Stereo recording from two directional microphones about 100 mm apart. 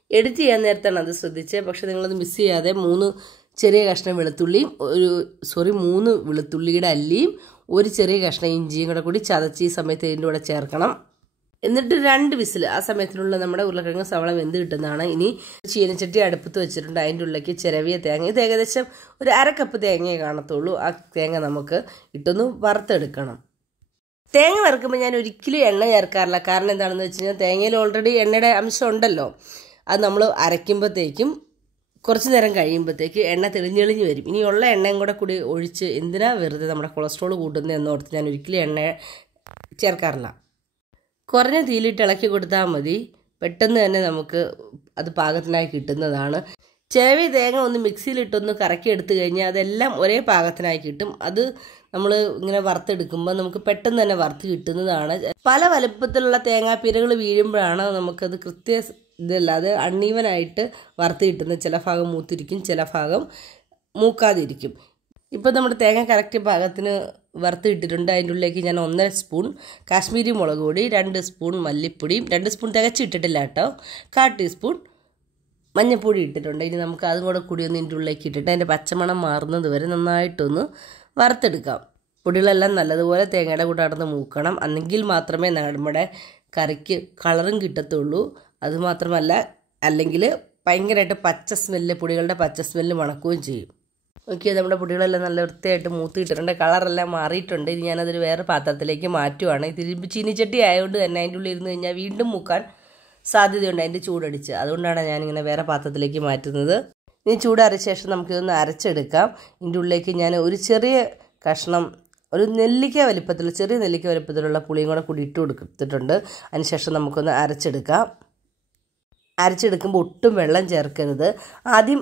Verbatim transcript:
Edit ചെയ്യാൻ നേരത്താണ് അത് ശ്രദ്ധിച്ചത്. പക്ഷെ നിങ്ങളത് മിസ് ചെയ്യാതെ മൂന്ന് ചെറിയ കഷ്ണം വെളുത്തുള്ളിയും ഒരു സോറി മൂന്ന് വെളുത്തുള്ളിയുടെ അല്ലിയും ഒരു ചെറിയ കഷ്ണം ഇഞ്ചിയും കൂടെ കൂടി ചതച്ച് ഈ സമയത്ത് ഇതിൻ്റെ കൂടെ ചേർക്കണം. എന്നിട്ട് രണ്ട് വിസിൽ ആ സമയത്തിനുള്ള നമ്മുടെ ഉരുളക്കിഴങ്ങ് സവള വെന്ത് കിട്ടുന്നതാണ്. ഇനി ചീനച്ചട്ടി അടുപ്പത്ത് വെച്ചിട്ടുണ്ട്. അതിൻ്റെ ഉള്ളിലേക്ക് ചിരവിയ തേങ്ങ, ഇത് ഏകദേശം ഒരു അര കപ്പ് തേങ്ങയെ കാണത്തുള്ളൂ. ആ തേങ്ങ നമുക്ക് ഇട്ടൊന്ന് വറുത്തെടുക്കണം. തേങ്ങ വറുക്കുമ്പോൾ ഞാൻ ഒരിക്കലും എണ്ണ ചേർക്കാറില്ല. കാരണം എന്താണെന്ന് വെച്ച് കഴിഞ്ഞാൽ തേങ്ങയിൽ ഓൾറെഡി എണ്ണയുടെ അംശം ഉണ്ടല്ലോ. അത് നമ്മൾ അരയ്ക്കുമ്പോഴത്തേക്കും കുറച്ച് നേരം കഴിയുമ്പോഴത്തേക്ക് എണ്ണ തെളിഞ്ഞെളിഞ്ഞ് വരും. ഇനിയുള്ള എണ്ണയും കൂടെ കൂടി ഒഴിച്ച് എന്തിനാ വെറുതെ നമ്മുടെ കൊളസ്ട്രോൾ കൂട്ടുന്നത് എന്നോർത്ത് ഞാൻ ഒരിക്കലും എണ്ണ ചേർക്കാറില്ല. കുറഞ്ഞ തീയിലിട്ട് ഇളക്കി കൊടുത്താൽ മതി, പെട്ടെന്ന് തന്നെ നമുക്ക് അത് പാകത്തിനായി കിട്ടുന്നതാണ്. ചിരവിയ തേങ്ങ ഒന്ന് മിക്സിയിലിട്ടൊന്ന് കറക്കി എടുത്തു കഴിഞ്ഞാൽ അതെല്ലാം ഒരേ പാകത്തിനായി കിട്ടും. അത് നമ്മൾ ഇങ്ങനെ വറുത്തെടുക്കുമ്പോൾ നമുക്ക് പെട്ടെന്ന് തന്നെ വറുത്ത് കിട്ടുന്നതാണ്. പല വലുപ്പത്തിലുള്ള തേങ്ങാപ്പീരകൾ വീഴുമ്പോഴാണ് നമുക്കത് കൃത്യ ഇതല്ലാതെ അണ്ണീവനായിട്ട് വറുത്ത് കിട്ടുന്നത്. ചില ഭാഗം മൂത്തിരിക്കും, ചില ഭാഗം മൂക്കാതിരിക്കും. ഇപ്പോൾ നമ്മുടെ തേങ്ങ കറക്റ്റ് പാകത്തിന് വറുത്ത് ഇട്ടിട്ടുണ്ട്. അതിൻ്റെ ഉള്ളിലേക്ക് ഞാൻ ഒന്നര സ്പൂൺ കാശ്മീരി മുളക് പൊടി, രണ്ട് സ്പൂൺ മല്ലിപ്പൊടിയും, രണ്ട് സ്പൂൺ തികച്ചിട്ടിട്ടില്ല കേട്ടോ, കാൽ ടീസ്പൂൺ മഞ്ഞൾപ്പൊടി ഇട്ടിട്ടുണ്ട്. ഇനി നമുക്ക് അതും കൂടെ കൂടി ഒന്ന് ഇതിൻ്റെ ഉള്ളിലേക്ക് ഇട്ടിട്ട് അതിൻ്റെ പച്ചമണം മാറുന്നത് വരെ നന്നായിട്ടൊന്ന് വറുത്തെടുക്കാം. പൊടികളെല്ലാം നല്ലതുപോലെ തേങ്ങയുടെ കൂടെ അടന്ന് മൂക്കണം. എന്നെങ്കിൽ മാത്രമേ നമ്മുടെ കറിക്ക് കളറും കിട്ടത്തുള്ളൂ. അതുമാത്രമല്ല, അല്ലെങ്കിൽ ഭയങ്കരമായിട്ട് പച്ച സ്മെല്ല്, പൊടികളുടെ പച്ച സ്മെല്ല് മണക്കുകയും ചെയ്യും. ഓക്കെ, നമ്മുടെ പൊടികളെല്ലാം നല്ല വൃത്തിയായിട്ട് മൂത്തിയിട്ടിട്ടുണ്ട്, കളറെല്ലാം മാറിയിട്ടുണ്ട്. ഇനി ഞാനതൊരു വേറെ പാത്രത്തിലേക്ക് മാറ്റുവാണ്. ഇതിരിപ്പോൾ ചീനിച്ചട്ടി ആയതുകൊണ്ട് തന്നെ അതിൻ്റെ ഉള്ളിൽ ഇരുന്ന് കഴിഞ്ഞാൽ വീണ്ടും മൂക്കാൻ സാധ്യതയുണ്ട് അതിൻ്റെ ചൂടടിച്ച്. അതുകൊണ്ടാണ് ഞാനിങ്ങനെ വേറെ പാത്രത്തിലേക്ക് മാറ്റുന്നത്. ഇനി ചൂടാറിയ ശേഷം നമുക്കിതൊന്ന് അരച്ചെടുക്കാം. ഇതിൻ്റെ ഉള്ളിലേക്ക് ഞാൻ ഒരു ചെറിയ കഷ്ണം, ഒരു നെല്ലിക്ക വലിപ്പത്തിൽ, ചെറിയ നെല്ലിക്ക വലിപ്പത്തിലുള്ള പുളിയും കൂടെ കൂടി ഇട്ട് കൊടുത്തിട്ടുണ്ട്. അതിനുശേഷം നമുക്കൊന്ന് അരച്ചെടുക്കാം. അരച്ചെടുക്കുമ്പോൾ ഒട്ടും വെള്ളം ചേർക്കരുത്. ആദ്യം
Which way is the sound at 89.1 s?
75° right (ahead or behind).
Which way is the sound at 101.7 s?
10° right (ahead or behind).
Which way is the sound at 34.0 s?
90° right.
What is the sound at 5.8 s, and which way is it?
Speech, 25° right (ahead or behind).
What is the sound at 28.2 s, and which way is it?
Speech, 45° right (ahead or behind).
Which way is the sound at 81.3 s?
65° right (ahead or behind).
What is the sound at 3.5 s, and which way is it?
Speech, 35° right (ahead or behind).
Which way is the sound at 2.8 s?
50° right (ahead or behind).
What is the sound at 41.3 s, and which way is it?
A woman's voice, 50° right (ahead or behind).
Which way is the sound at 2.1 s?
75° right (ahead or behind).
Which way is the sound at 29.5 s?
25° right (ahead or behind).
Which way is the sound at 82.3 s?
45° right (ahead or behind).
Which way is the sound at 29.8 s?
40° right (ahead or behind).